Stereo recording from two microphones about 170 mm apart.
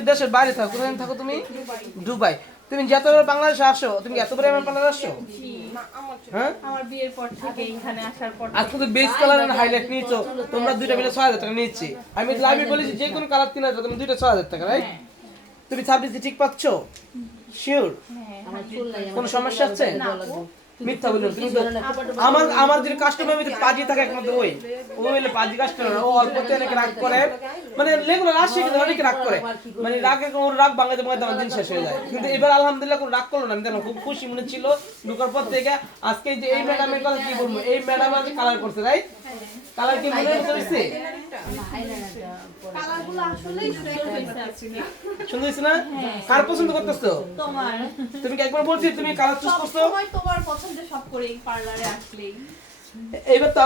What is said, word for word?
দেশের বাইরে থাকো, কোথায় থাকো তুমি? দুবাই। তুমি যতবার বাংলাদেশে আসো, তুমি এতবার আমার বাংলাদেশ আসো? হ্যাঁ, আমার বিয়ের পর থেকে এখানে আসার পর আজকে তো বেস কালার আর হাইলাইট নিয়েছো তোমরা দুইটা মিলে ছয় হাজার টাকা নিচ্ছি। আমি লাইভে বলেছি যে কোন কালার তিন হাজার, তুমি দুইটা ছয় হাজার টাকা, রাইট? তুমি সার্ভিস ঠিক পাচ্ছ? শিওর? কোন সমস্যা আছে? মিথ্যা বলছো তুমি। আমার আমার যে কাস্টমার আমি তো পাজি থাকে একমাত্র ওই ও হইলে পাজি কাস্টমার, ও অল্পতে অনেক রাগ করে, মানে রেগুলার আসে কিন্তু অনেক রাগ করে, মানে রাগে ওর রাগ ভাঙাতে ভাঙাতে আমার দিন শেষ হয়ে যায়। কিন্তু এবার আলহামদুলিল্লাহ কোনো রাগ করলো না, আমি দেখলাম খুব খুশি মনে ছিল ঢোকার পর থেকে। আজকে যে এই ম্যাডামের কথা কি বলবো, এই ম্যাডাম আজকে কালার করছে, রাইট? কালার কি মনে হচ্ছে? কালারগুলো আসলেই সুন্দর হয়েছে না? কার পছন্দ করতেছো? তোমার। তুমি কি একবার বলছি তুমি কালার চুজ করছো? তোমার পছন্দের সব করে পার্লারে আসলেই এবার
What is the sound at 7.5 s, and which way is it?
A man's voice, 15° left (ahead or behind).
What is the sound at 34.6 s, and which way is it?
Speech, 30° left (ahead or behind).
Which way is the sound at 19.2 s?
15° left (ahead or behind).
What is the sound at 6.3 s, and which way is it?
A man's voice, 10° left (ahead or behind).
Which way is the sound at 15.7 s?
15° left (ahead or behind).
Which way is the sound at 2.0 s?
10° left (ahead or behind).